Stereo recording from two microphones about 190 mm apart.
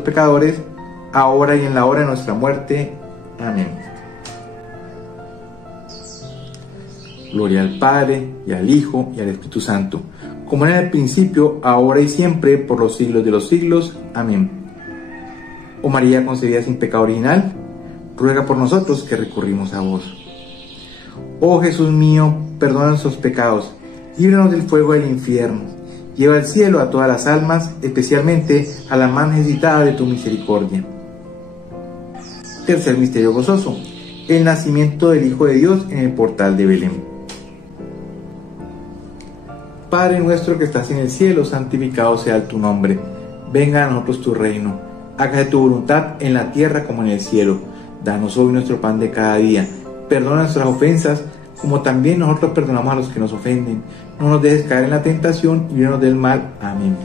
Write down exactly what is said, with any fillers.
pecadores, ahora y en la hora de nuestra muerte. Amén. Gloria al Padre, y al Hijo, y al Espíritu Santo, como era en el principio, ahora y siempre, por los siglos de los siglos. Amén. Oh María concebida sin pecado original, ruega por nosotros que recurrimos a vos. Oh Jesús mío, perdona nuestros pecados, líbranos del fuego del infierno, lleva al cielo a todas las almas, especialmente a la más necesitada de tu misericordia. Tercer misterio gozoso, el nacimiento del Hijo de Dios en el portal de Belén. Padre nuestro que estás en el cielo, santificado sea tu nombre. Venga a nosotros tu reino. Hágase tu voluntad en la tierra como en el cielo. Danos hoy nuestro pan de cada día. Perdona nuestras ofensas, como también nosotros perdonamos a los que nos ofenden. No nos dejes caer en la tentación y líbranos del mal. Amén.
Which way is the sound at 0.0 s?
20° left (ahead or behind).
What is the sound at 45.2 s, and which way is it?
A man's voice, 30° left (ahead or behind).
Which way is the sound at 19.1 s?
25° left (ahead or behind).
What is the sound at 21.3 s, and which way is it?
Speech, 25° left (ahead or behind).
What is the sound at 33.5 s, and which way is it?
Speech, 20° left (ahead or behind).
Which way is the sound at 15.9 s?
25° left (ahead or behind).